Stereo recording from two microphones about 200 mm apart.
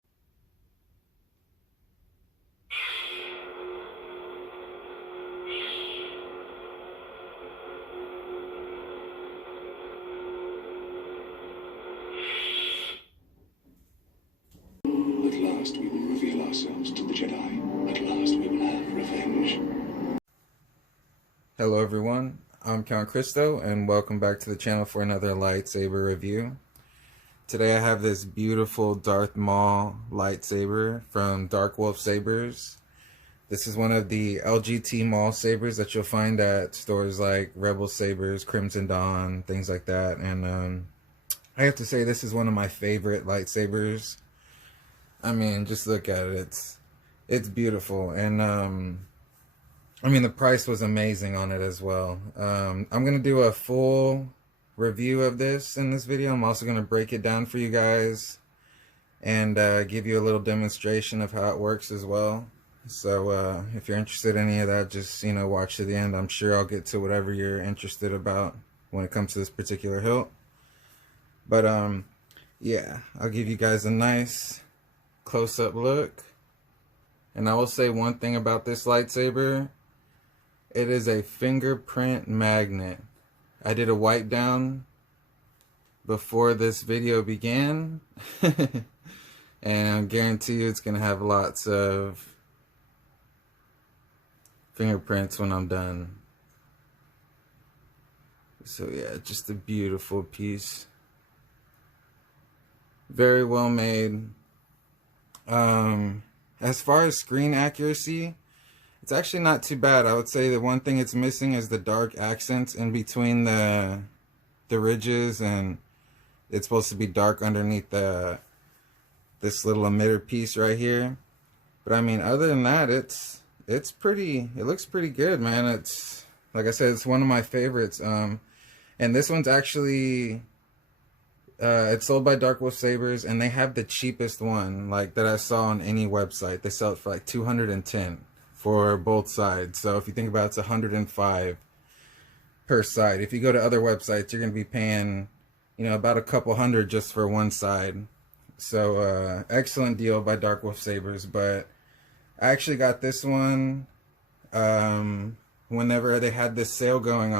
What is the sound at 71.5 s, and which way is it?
Speech, 35° right (ahead or behind).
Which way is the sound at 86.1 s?
30° right (ahead or behind).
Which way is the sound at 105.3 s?
35° right (ahead or behind).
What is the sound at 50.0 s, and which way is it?
Speech, 40° right (ahead or behind).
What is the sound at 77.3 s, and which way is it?
Speech, 35° right (ahead or behind).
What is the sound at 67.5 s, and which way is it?
Speech, 40° right (ahead or behind).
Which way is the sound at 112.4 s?
30° right (ahead or behind).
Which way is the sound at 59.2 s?
40° right (ahead or behind).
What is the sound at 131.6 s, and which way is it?
Speech, 45° right (ahead or behind).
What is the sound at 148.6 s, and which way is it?
Speech, 45° right (ahead or behind).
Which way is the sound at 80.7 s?
30° right (ahead or behind).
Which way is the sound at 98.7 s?
30° right (ahead or behind).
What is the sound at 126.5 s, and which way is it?
Speech, 40° right (ahead or behind).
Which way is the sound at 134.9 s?
30° right (ahead or behind).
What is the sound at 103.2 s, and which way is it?
Speech, 30° right (ahead or behind).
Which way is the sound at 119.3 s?
35° right (ahead or behind).